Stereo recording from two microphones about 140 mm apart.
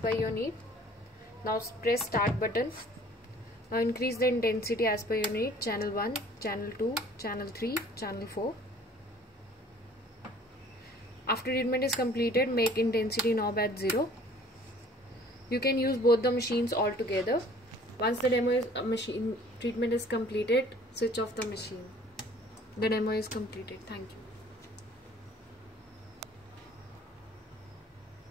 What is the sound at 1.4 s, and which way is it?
Speech, 90° left.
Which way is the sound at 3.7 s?
90° left.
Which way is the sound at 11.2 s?
90° left.